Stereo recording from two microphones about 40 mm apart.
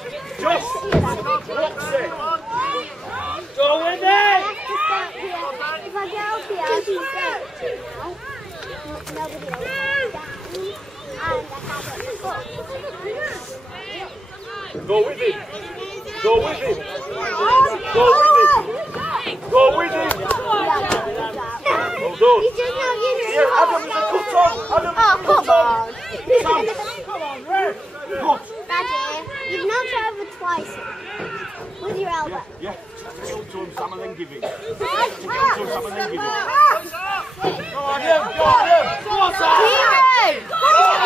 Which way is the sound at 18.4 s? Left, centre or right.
Left.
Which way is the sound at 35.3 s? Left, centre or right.
Left.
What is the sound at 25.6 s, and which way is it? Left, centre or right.
Speech, centre.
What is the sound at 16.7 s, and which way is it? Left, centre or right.
Chatter, centre.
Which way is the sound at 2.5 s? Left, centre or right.
Right.